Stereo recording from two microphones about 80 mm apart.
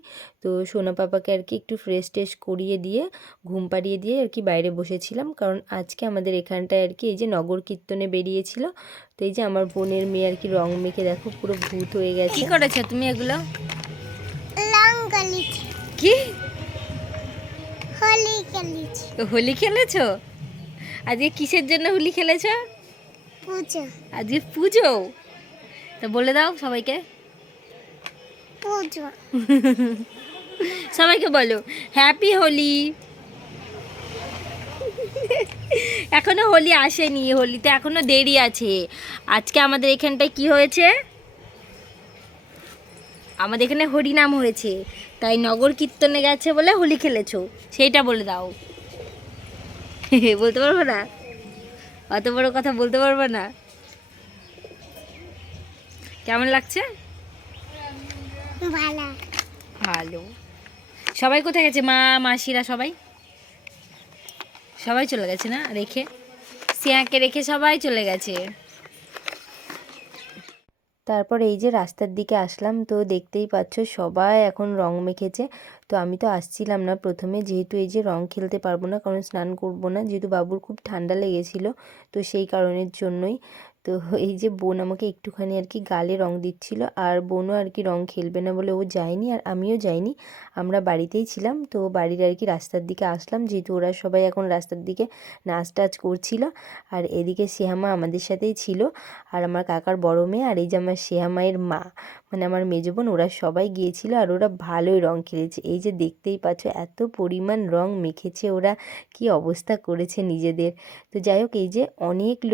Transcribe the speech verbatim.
তো সোনা পাপাকে আর কি একটু ফ্রেশ ট্রেশ করিয়ে দিয়ে ঘুম পাড়িয়ে দিয়ে আর কি বাইরে বসেছিলাম, কারণ আজকে আমাদের এখানটায় আর কি এই যে নগর কীর্তনে বেরিয়েছিল। তো এই যে আমার বোনের মেয়ে আর কি রং মেখে দেখো পুরো ভূত হয়ে গেছে। কি করেছো তুমি এগুলো? কি হোলি খেলেছি। হোলি খেলেছো? আজকে কিসের জন্য হোলি খেলেছো? পূজা। আজকে পুজো? তো বলে দাও সবাইকে। পুজো। সবাইকে বলো হ্যাপি হোলি। এখনো হোলি আসেনি, হোলিতে এখনো দেরি আছে। আজকে আমাদের এখানটায় কি হয়েছে? আমাদের এখানে হরিনাম হয়েছে, তাই নগর কীর্তনে গেছে বলে হোলি খেলেছো, সেইটা বলে দাও। বলতে পারবো না, অত বড় কথা বলতে পারবো না। কেমন লাগছে? ভালো। ভালো। সবাই কোথায় গেছে? মা মাসিরা সবাই সবাই চলে গেছে না রেখে, সিয়াকে রেখে সবাই চলে গেছে। তারপর এই যে রাস্তার দিকে আসলাম, তো দেখতেই পাচ্ছ সবাই এখন রং মেখেছে। তো আমি তো আসছিলাম না প্রথমে, যেহেতু এই যে রং খেলতে পারবো না, কারণ স্নান করবো না, যেহেতু বাবুর খুব ঠান্ডা লেগেছিল, তো সেই কারণের জন্যই। তো এই যে বোন আমাকে একটুখানি আর কি গালে রং দিচ্ছিল, আর বোনও আর কি রং খেলবে না বলে ও যায়নি, আর আমিও যাইনি, আমরা বাড়িতেই ছিলাম। তো বাড়ির আর কি রাস্তার দিকে আসলাম, যেহেতু ওরা সবাই এখন রাস্তার দিকে নাচ টাচ করছিল। আর এদিকে শ্যামা আমাদের সাথেই ছিল, আর আমার কাকার বড় মেয়ে, আর এই যে আমার শ্যামায়ের মা মানে আমার মেজো বোন, ওরা সবাই গিয়েছিল, আর ওরা ভালোই রং খেলেছে। এই যে দেখতেই পাচ্ছ এত পরিমাণ রং মেখেছে ওরা, কি অবস্থা করেছে নিজেদের। তো যাই হোক, এই যে অনেক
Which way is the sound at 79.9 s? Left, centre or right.
Right.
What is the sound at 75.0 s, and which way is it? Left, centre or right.
A woman's voice, right.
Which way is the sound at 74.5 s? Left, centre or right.
Centre.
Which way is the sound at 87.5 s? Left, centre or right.
Right.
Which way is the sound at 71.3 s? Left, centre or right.
Right.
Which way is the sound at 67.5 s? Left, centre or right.
Centre.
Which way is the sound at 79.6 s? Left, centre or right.
Right.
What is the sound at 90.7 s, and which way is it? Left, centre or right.
A woman's voice, right.